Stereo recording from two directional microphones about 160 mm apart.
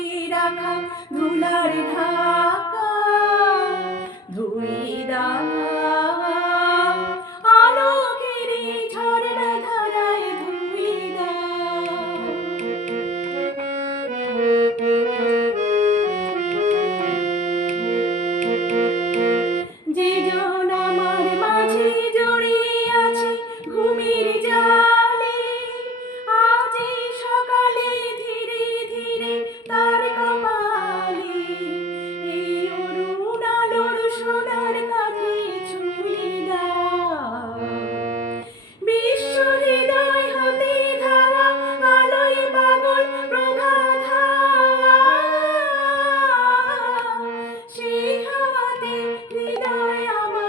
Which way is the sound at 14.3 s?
50° right (ahead or behind).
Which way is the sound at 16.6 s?
50° right (ahead or behind).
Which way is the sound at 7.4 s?
15° left (ahead or behind).